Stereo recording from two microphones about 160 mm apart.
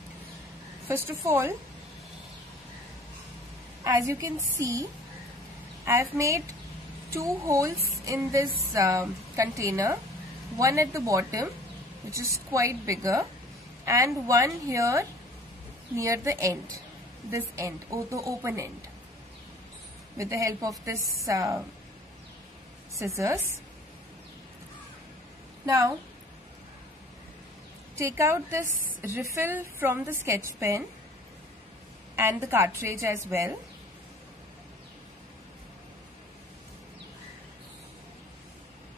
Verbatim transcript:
First of all, as you can see, I have made two holes in this um, container, one at the bottom which is quite bigger and one here near the end, this end, or the open end, with the help of this uh, scissors. Now take out this refill from the sketch pen and the cartridge as well.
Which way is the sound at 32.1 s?
15° right (ahead or behind).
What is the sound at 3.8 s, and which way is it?
A woman's voice, 20° right (ahead or behind).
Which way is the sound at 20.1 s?
20° right (ahead or behind).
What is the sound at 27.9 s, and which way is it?
A woman's voice, 15° right (ahead or behind).